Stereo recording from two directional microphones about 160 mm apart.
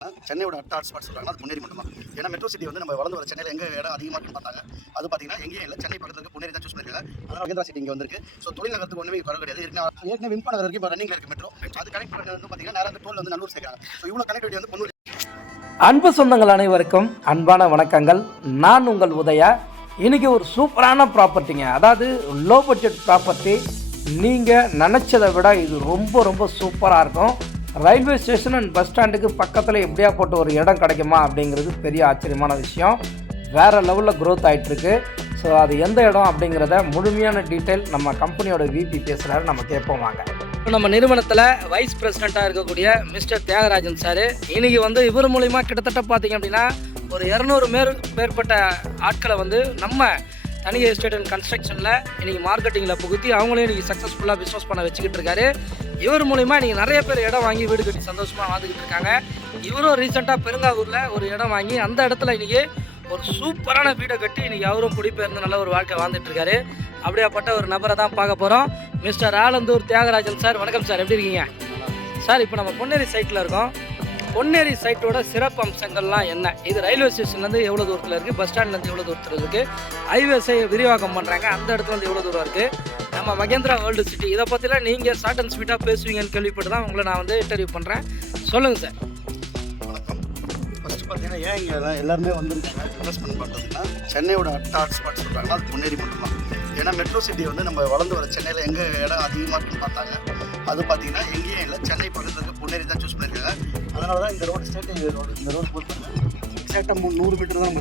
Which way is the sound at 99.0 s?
20° right (ahead or behind).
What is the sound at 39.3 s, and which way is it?
Speech, 15° left (ahead or behind).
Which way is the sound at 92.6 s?
Centre (ahead or behind).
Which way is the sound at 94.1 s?
15° right (ahead or behind).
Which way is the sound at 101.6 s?
50° right (ahead or behind).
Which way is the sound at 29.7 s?
10° left (ahead or behind).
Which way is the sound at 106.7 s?
65° right (ahead or behind).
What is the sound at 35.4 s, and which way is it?
Speech, 10° left (ahead or behind).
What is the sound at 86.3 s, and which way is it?
Speech, 10° right (ahead or behind).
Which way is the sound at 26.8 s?
10° left (ahead or behind).